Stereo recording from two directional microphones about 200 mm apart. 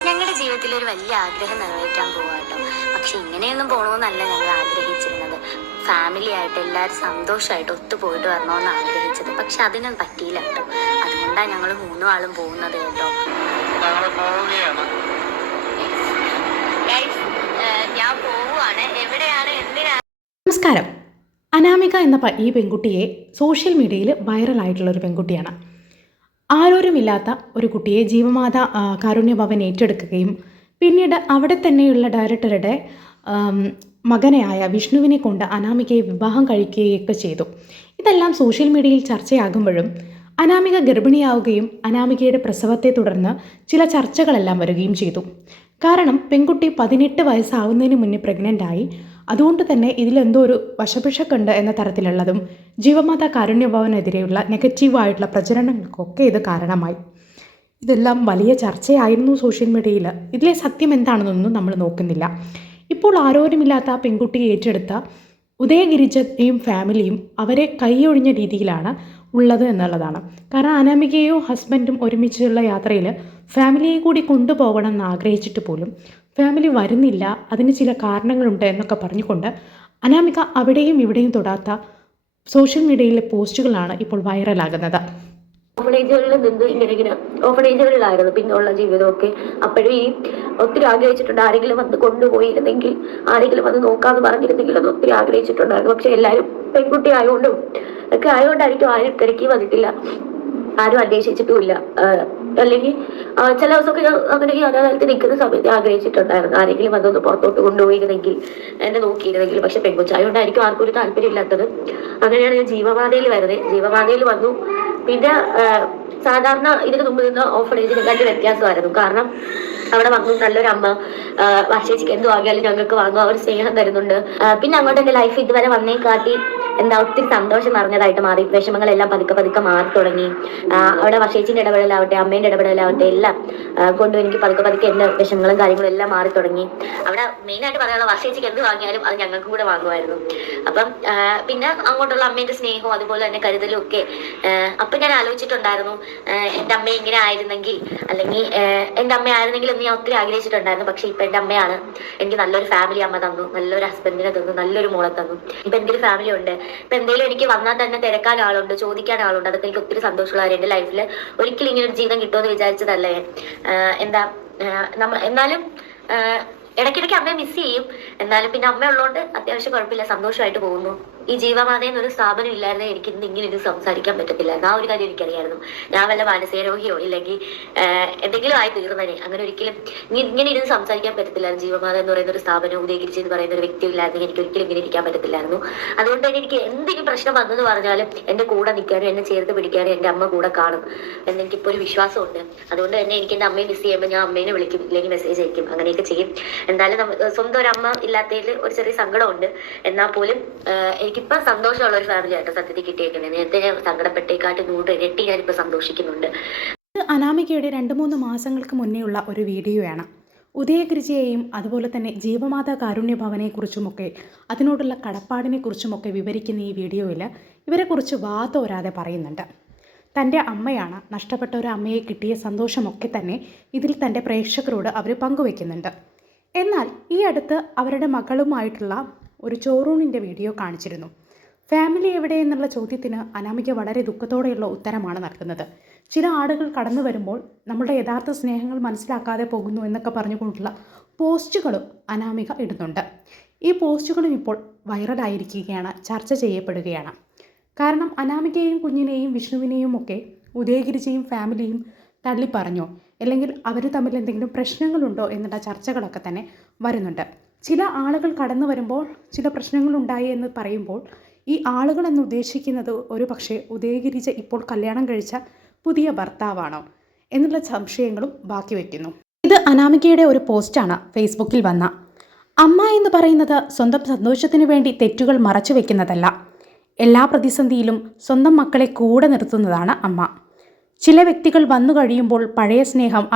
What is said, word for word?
ഞങ്ങളുടെ ജീവിതത്തിൽ ഒരു വലിയ ആഗ്രഹം നിറവേറ്റാൻ പോവാട്ടോ. പക്ഷെ ഇങ്ങനെയൊന്നും പോകണമെന്നല്ല ഞങ്ങൾ ആഗ്രഹിച്ചിരുന്നത്. ഫാമിലി ആയിട്ട് എല്ലാവരും സന്തോഷമായിട്ട് ഒത്തുപോയിട്ട് വരണമെന്ന് ആഗ്രഹിച്ചത്. പക്ഷെ അതിനൊന്നും പറ്റിയില്ല കേട്ടോ. അതുകൊണ്ടാണ് ഞങ്ങൾ മൂന്നും ആളും പോകുന്നത് കേട്ടോ. ഞാൻ പോവുകയാണ്. എവിടെയാണ്, എന്തിനാണ്? നമസ്കാരം. അനാമിക എന്ന ഈ പെൺകുട്ടിയെ സോഷ്യൽ മീഡിയയിൽ വൈറലായിട്ടുള്ളൊരു പെൺകുട്ടിയാണ്. ആരോരുമില്ലാത്ത ഒരു കുട്ടിയെ ജീവമാത കാരുണ്യഭവൻ ഏറ്റെടുക്കുകയും പിന്നീട് അവിടെ തന്നെയുള്ള ഡയറക്ടറുടെ മകനായ വിഷ്ണുവിനെ കൊണ്ട് അനാമികയെ വിവാഹം കഴിക്കുകയൊക്കെ ചെയ്തു. ഇതെല്ലാം സോഷ്യൽ മീഡിയയിൽ ചർച്ചയാകുമ്പോഴും അനാമിക ഗർഭിണിയാവുകയും അനാമികയുടെ പ്രസവത്തെ തുടർന്ന് ചില ചർച്ചകളെല്ലാം വരികയും ചെയ്തു. കാരണം പെൺകുട്ടി പതിനെട്ട് വയസ്സാവുന്നതിന് മുന്നേ പ്രഗ്നൻ്റായി. അതുകൊണ്ട് തന്നെ ഇതിലെന്തോ ഒരു വശപിശക്കുണ്ട് എന്ന തരത്തിലുള്ളതും ജീവമാത കാരുണ്യഭവനെതിരെയുള്ള നെഗറ്റീവായിട്ടുള്ള പ്രചരണങ്ങൾക്കൊക്കെ ഇത് കാരണമായി. ഇതെല്ലാം വലിയ ചർച്ചയായിരുന്നു സോഷ്യൽ മീഡിയയിൽ. ഇതിലെ സത്യം എന്താണെന്നൊന്നും നമ്മൾ നോക്കുന്നില്ല. ഇപ്പോൾ ആരോരുമില്ലാത്ത ആ പെൺകുട്ടിയെ ഏറ്റെടുത്ത ഉദയഗിരിജയും ഫാമിലിയും അവരെ കൈയൊഴിഞ്ഞ രീതിയിലാണ് ഉള്ളത് എന്നുള്ളതാണ്. കാരണം അനാമികയോ ഹസ്ബൻഡും ഒരുമിച്ചുള്ള യാത്രയിൽ ഫാമിലിയെ കൂടി കൊണ്ടുപോകണം എന്ന് ആഗ്രഹിച്ചിട്ട് പോലും ഫാമിലി വരുന്നില്ല, അതിന് ചില കാരണങ്ങളുണ്ട് എന്നൊക്കെ പറഞ്ഞുകൊണ്ട് അനാമിക അവിടെയും ഇവിടെയും തൊടാത്ത സോഷ്യൽ മീഡിയയിലെ പോസ്റ്റുകളാണ് ഇപ്പോൾ വൈറലാകുന്നത്. ഓഫണേജുകളിൽ നിന്ന് ഇങ്ങനെ ഇങ്ങനെ ഓഫണേജുകളിലായിരുന്നു പിന്നുള്ള ജീവിതമൊക്കെ. അപ്പോഴും ഈ ഒത്തിരി ആഗ്രഹിച്ചിട്ടുണ്ട് ആരെങ്കിലും വന്ന് കൊണ്ടുപോയിരുന്നെങ്കിൽ, ആരെങ്കിലും വന്ന് നോക്കാമെന്ന് പറഞ്ഞിരുന്നെങ്കിൽ എന്ന് ഒത്തിരി ആഗ്രഹിച്ചിട്ടുണ്ടായിരുന്നു. പക്ഷെ എല്ലാവരും പെൺകുട്ടി ആയതുകൊണ്ടും ഒക്കെ ആയതുകൊണ്ടായിരിക്കും ആരും തിരക്കി വന്നിട്ടില്ല, ആരും അന്വേഷിച്ചിട്ടുമില്ല. അല്ലെങ്കിൽ ചില ദിവസമൊക്കെ അങ്ങനെ ഈ അനാഥാലയത്തിൽ നിൽക്കുന്ന സമയത്ത് ആഗ്രഹിച്ചിട്ടുണ്ടായിരുന്നു ആരെങ്കിലും വന്നൊന്ന് പുറത്തോട്ട് കൊണ്ടുപോയിരുന്നെങ്കിൽ, എന്നെ നോക്കിയിരുന്നെങ്കിൽ. പക്ഷെ പെൺകുച്ചായതുകൊണ്ടായിരിക്കും ആർക്കും ഒരു താല്പര്യം ഇല്ലാത്തത്. അങ്ങനെയാണ് ഞാൻ ജീവമാതയിൽ വരുന്നത്. ജീവമാതയിൽ വന്നു. പിന്നെ സാധാരണ ഇതിന് മുമ്പ് നിന്ന് ഓഫണേജിനെ കണ്ട് വ്യത്യാസമായിരുന്നു. കാരണം അവിടെ വന്നു നല്ലൊരു അമ്മ, വർഷേച്ചിക്ക് എന്തോ ആകിയാലും ഞങ്ങൾക്ക് വാങ്ങുക, ഒരു സ്നേഹം തരുന്നുണ്ട്. പിന്നെ അങ്ങോട്ട് എൻ്റെ ലൈഫ് ഇതുവരെ വന്നേ കാട്ടി എന്താ ഒത്തിരി സന്തോഷം നിറഞ്ഞതായിട്ട് മാറി. വിഷമങ്ങളെല്ലാം പതുക്കെ പതുക്കെ മാറി തുടങ്ങി. അവിടെ വർഷേച്ചിൻ്റെ ഇടപെടലാവട്ടെ, അമ്മേൻ്റെ ഇടപെടലാവട്ടെ, എല്ലാം കൊണ്ടും എനിക്ക് പതുക്കെ പതുക്കെ എൻ്റെ വിഷമങ്ങളും കാര്യങ്ങളും എല്ലാം മാറി തുടങ്ങി. അവിടെ മെയിനായിട്ട് പറയാനുള്ള വർഷേച്ചിക്ക് എന്ത് വാങ്ങിയാലും അത് ഞങ്ങൾക്കും കൂടെ വാങ്ങുമായിരുന്നു. അപ്പം പിന്നെ അങ്ങോട്ടുള്ള അമ്മേൻ്റെ സ്നേഹവും അതുപോലെ തന്നെ കരുതലും ഒക്കെ. അപ്പം ഞാൻ ആലോചിച്ചിട്ടുണ്ടായിരുന്നു എൻ്റെ അമ്മ ഇങ്ങനെ ആയിരുന്നെങ്കിൽ, അല്ലെങ്കിൽ എൻ്റെ അമ്മ ആയിരുന്നെങ്കിൽ എന്ന് ഞാൻ ഒത്തിരി ആഗ്രഹിച്ചിട്ടുണ്ടായിരുന്നു. പക്ഷെ ഇപ്പം എൻ്റെ അമ്മയാണ്. എനിക്ക് നല്ലൊരു ഫാമിലി അമ്മ തന്നു, നല്ലൊരു ഹസ്ബൻഡിനെ തന്നു, നല്ലൊരു മോളെ തന്നു. ഇപ്പം എൻ്റെ ഒരു ഫാമിലി ഉണ്ട്. ഇപ്പം എന്തെങ്കിലും എനിക്ക് വന്നാൽ തന്നെ തിരക്കാൻ ആളുണ്ട്, ചോദിക്കാൻ ആളുണ്ട്. അതൊക്കെ എനിക്ക് ഒത്തിരി സന്തോഷമുള്ള കാര്യം. എൻ്റെ ലൈഫിൽ ഒരിക്കലും ഇങ്ങനെ ഒരു ജീവിതം കിട്ടുമെന്ന് വിചാരിച്ചതല്ലേ. എന്താ നമ്മൾ എന്നാലും ഇടയ്ക്കിടയ്ക്ക് അമ്മയെ മിസ് ചെയ്യും. എന്നാലും പിന്നെ അമ്മ ഉള്ളതുകൊണ്ട് അത്യാവശ്യം കുഴപ്പമില്ല, സന്തോഷമായിട്ട് പോകുന്നു. ഈ ജീവമാത എന്നൊരു സ്ഥാപനം ഇല്ലായിരുന്നേ എനിക്ക് ഇന്ന് ഇങ്ങനെ ഇത് സംസാരിക്കാൻ പറ്റത്തില്ലായിരുന്നു. ആ ഒരു കാര്യം എനിക്കറിയായിരുന്നു. ഞാൻ വല്ല മാനസിക രോഗിയോ ഇല്ലെങ്കിൽ എന്തെങ്കിലും ആയി തീർന്നനെ. അങ്ങനെ ഒരിക്കലും ഇങ്ങനെ ഇരുന്ന് സംസാരിക്കാൻ പറ്റത്തില്ലായിരുന്നു. ജീവമാത എന്ന് പറയുന്ന ഒരു സ്ഥാപനം, ഉദയഗിരിജി എന്ന് പറയുന്ന ഒരു വ്യക്തി ഇല്ലായിരുന്നെങ്കിൽ എനിക്ക് ഒരിക്കലും ഇങ്ങനെ ഇരിക്കാൻ പറ്റത്തില്ലായിരുന്നു. അതുകൊണ്ട് തന്നെ എനിക്ക് എന്തെങ്കിലും പ്രശ്നം വന്നെന്ന് പറഞ്ഞാലും എൻ്റെ കൂടെ നിൽക്കാനും എന്നെ ചേർത്ത് പിടിക്കാനും എൻ്റെ അമ്മ കൂടെ കാണും എന്നെനിക്കിപ്പോൾ ഒരു വിശ്വാസമുണ്ട്. അതുകൊണ്ട് തന്നെ എനിക്ക് എൻ്റെ അമ്മയെ മിസ് ചെയ്യുമ്പോൾ ഞാൻ അമ്മേനെ വിളിക്കും, ഇല്ലെങ്കിൽ മെസ്സേജ് അയക്കും, അങ്ങനെയൊക്കെ ചെയ്യും. എന്തായാലും സ്വന്തം ഒരു അമ്മ ഇല്ലാത്തതിൽ ഒരു ചെറിയ സങ്കടമുണ്ട്. എന്നാൽ പോലും എനിക്കിപ്പോൾ സന്തോഷമുള്ള ഒരു ഫാമിലി ആയിട്ട് സത്യത്തിൽ കിട്ടിയേക്കുന്നത്. നേരത്തെ ഞാൻ സങ്കടപ്പെട്ടേക്കാട്ട് നൂറ് ഇരട്ടി ഞാനിപ്പോൾ സന്തോഷിക്കുന്നുണ്ട്. ഇത് അനാമികയുടെ രണ്ട് മൂന്ന് മാസങ്ങൾക്ക് മുന്നേ ഉള്ള ഒരു വീഡിയോയാണ്. ഉദയഗിരിജയെയും അതുപോലെ തന്നെ ജീവമാത കാരുണ്യഭവനെക്കുറിച്ചുമൊക്കെ അതിനോടുള്ള കടപ്പാടിനെ കുറിച്ചുമൊക്കെ വിവരിക്കുന്ന ഈ വീഡിയോയിൽ ഇവരെക്കുറിച്ച് വാതോരാതെ പറയുന്നുണ്ട്. തൻ്റെ അമ്മയാണ്, നഷ്ടപ്പെട്ട ഒരു അമ്മയെ കിട്ടിയ സന്തോഷമൊക്കെ തന്നെ ഇതിൽ തൻ്റെ പ്രേക്ഷകരോട് അവർ പങ്കുവെക്കുന്നുണ്ട്. എന്നാൽ ഈ അടുത്ത് അവരുടെ മകളുമായിട്ടുള്ള ഒരു ചോറൂണിൻ്റെ വീഡിയോ കാണിച്ചിരുന്നു. ഫാമിലി എവിടെ എന്നുള്ള ചോദ്യത്തിന് അനാമിക വളരെ ദുഃഖത്തോടെയുള്ള ഉത്തരമാണ് നൽകുന്നത്. ചില ആളുകൾ കടന്നു വരുമ്പോൾ നമ്മുടെ യഥാർത്ഥ സ്നേഹങ്ങൾ മനസ്സിലാക്കാതെ പോകുന്നു എന്നൊക്കെ പറഞ്ഞുകൊണ്ടുള്ള പോസ്റ്റുകളും അനാമിക ഇടുന്നുണ്ട്. ഈ പോസ്റ്റുകളും ഇപ്പോൾ വൈറലായിരിക്കുകയാണ്, ചർച്ച ചെയ്യപ്പെടുകയാണ്. കാരണം അനാമികയെയും കുഞ്ഞിനെയും വിഷ്ണുവിനെയും ഒക്കെ ഉദയഗിരിജയും ഫാമിലിയും തള്ളിപ്പറഞ്ഞോ, അല്ലെങ്കിൽ അവർ തമ്മിൽ എന്തെങ്കിലും പ്രശ്നങ്ങളുണ്ടോ എന്നുള്ള ചർച്ചകളൊക്കെ തന്നെ വരുന്നുണ്ട്. ചില ആളുകൾ കടന്നു വരുമ്പോൾ ചില പ്രശ്നങ്ങളുണ്ടായി എന്ന് പറയുമ്പോൾ ഈ ആളുകൾ എന്ന് ഉദ്ദേശിക്കുന്നത് ഒരു പക്ഷേ ഉദയഗിരിജ ഇപ്പോൾ കല്യാണം കഴിച്ച പുതിയ ഭർത്താവാണോ എന്നുള്ള സംശയങ്ങളും ബാക്കി വയ്ക്കുന്നു. ഇത് അനാമികയുടെ ഒരു പോസ്റ്റാണ് ഫേസ്ബുക്കിൽ വന്ന. അമ്മ എന്ന് പറയുന്നത് സ്വന്തം സന്തോഷത്തിന് വേണ്ടി തെറ്റുകൾ മറച്ചു വയ്ക്കുന്നതല്ല. എല്ലാ പ്രതിസന്ധിയിലും സ്വന്തം മക്കളെ കൂടെ നിർത്തുന്നതാണ് അമ്മ. ചില വ്യക്തികൾ വന്നു കഴിയുമ്പോൾ പഴയ സ്നേഹം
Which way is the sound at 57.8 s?
15° right (ahead or behind).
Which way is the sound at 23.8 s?
5° right (ahead or behind).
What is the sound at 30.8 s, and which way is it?
A woman's voice, 5° right (ahead or behind).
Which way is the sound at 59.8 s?
10° right (ahead or behind).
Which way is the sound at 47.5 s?
5° right (ahead or behind).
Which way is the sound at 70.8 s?
5° right (ahead or behind).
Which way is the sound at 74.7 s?
5° right (ahead or behind).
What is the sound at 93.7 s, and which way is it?
Speech, 25° right (ahead or behind).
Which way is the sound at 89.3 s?
45° right (ahead or behind).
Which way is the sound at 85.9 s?
45° right (ahead or behind).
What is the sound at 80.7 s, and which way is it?
A woman's voice, centre (ahead or behind).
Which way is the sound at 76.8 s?
5° right (ahead or behind).